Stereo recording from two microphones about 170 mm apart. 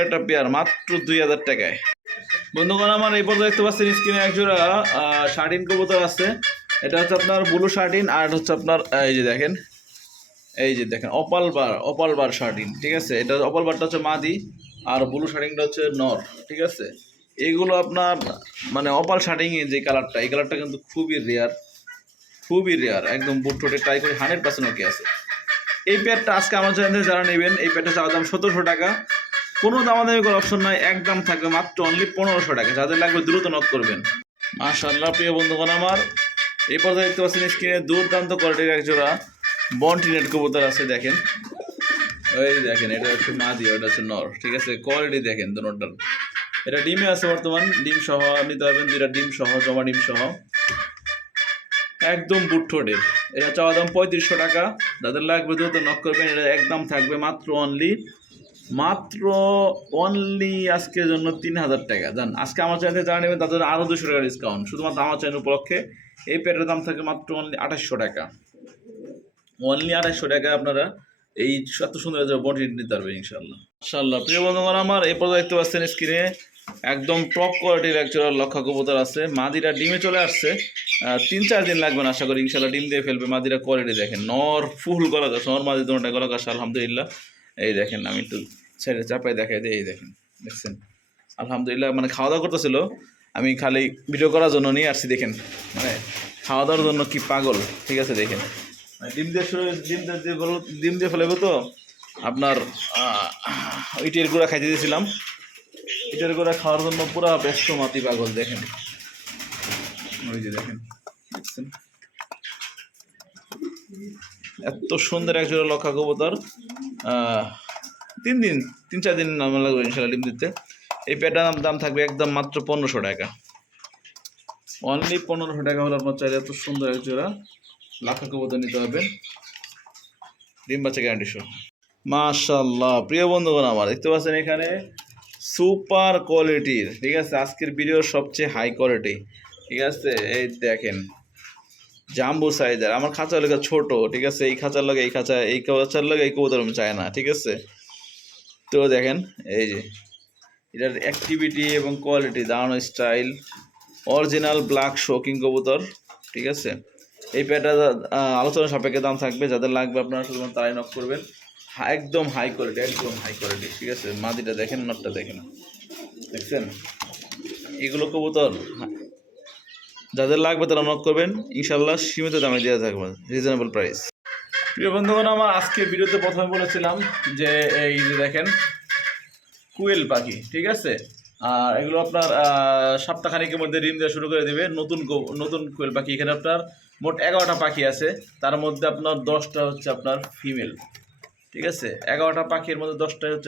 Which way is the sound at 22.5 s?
5° left (ahead or behind).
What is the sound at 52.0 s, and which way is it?
Speech, 10° right (ahead or behind).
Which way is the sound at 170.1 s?
5° left (ahead or behind).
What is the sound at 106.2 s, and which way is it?
Speech, 10° right (ahead or behind).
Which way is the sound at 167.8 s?
Centre (ahead or behind).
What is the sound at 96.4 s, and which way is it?
A man's voice, 5° left (ahead or behind).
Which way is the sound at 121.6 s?
20° left (ahead or behind).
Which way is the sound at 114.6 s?
5° right (ahead or behind).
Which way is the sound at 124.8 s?
5° right (ahead or behind).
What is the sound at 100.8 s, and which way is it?
Speech, centre (ahead or behind).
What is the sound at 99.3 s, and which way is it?
A man's voice, 10° left (ahead or behind).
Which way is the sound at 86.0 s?
5° left (ahead or behind).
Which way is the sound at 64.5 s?
10° right (ahead or behind).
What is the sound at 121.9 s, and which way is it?
Speech, centre (ahead or behind).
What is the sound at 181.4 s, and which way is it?
A man's voice, 20° right (ahead or behind).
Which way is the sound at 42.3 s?
10° right (ahead or behind).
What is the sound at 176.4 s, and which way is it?
Speech, 30° right (ahead or behind).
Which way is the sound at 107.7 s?
15° right (ahead or behind).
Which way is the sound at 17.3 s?
10° left (ahead or behind).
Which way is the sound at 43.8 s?
5° right (ahead or behind).